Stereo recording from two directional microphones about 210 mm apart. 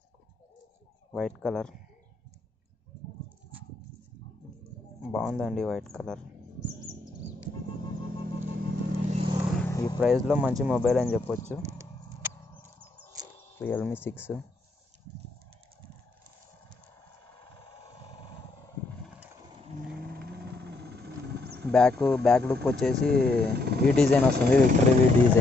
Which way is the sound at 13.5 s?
5° left (ahead or behind).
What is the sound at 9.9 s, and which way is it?
Speech, 5° right (ahead or behind).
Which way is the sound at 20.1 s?
50° right (ahead or behind).